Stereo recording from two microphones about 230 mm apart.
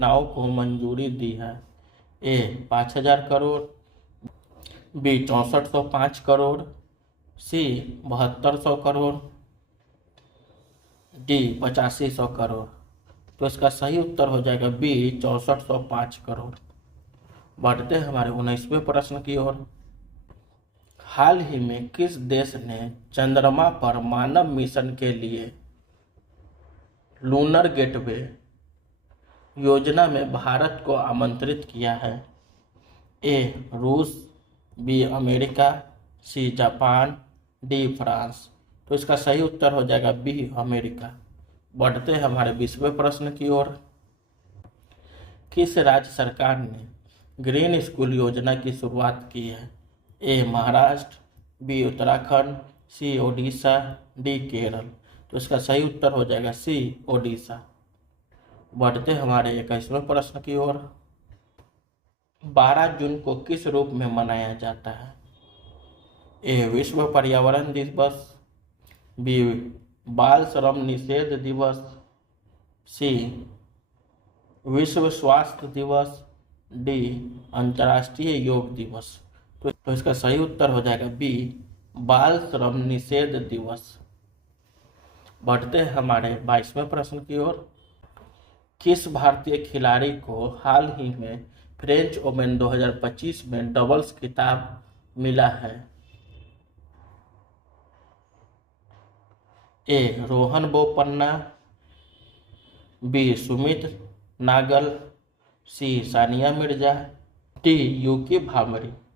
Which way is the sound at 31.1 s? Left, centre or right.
Centre.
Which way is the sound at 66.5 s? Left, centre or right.
Right.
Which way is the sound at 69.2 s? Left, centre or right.
Right.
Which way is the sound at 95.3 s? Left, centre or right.
Centre.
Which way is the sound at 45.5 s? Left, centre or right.
Right.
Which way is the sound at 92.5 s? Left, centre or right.
Centre.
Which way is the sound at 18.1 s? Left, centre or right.
Centre.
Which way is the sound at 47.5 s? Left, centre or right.
Centre.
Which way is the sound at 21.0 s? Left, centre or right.
Right.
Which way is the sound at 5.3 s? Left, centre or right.
Centre.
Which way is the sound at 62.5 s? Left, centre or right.
Right.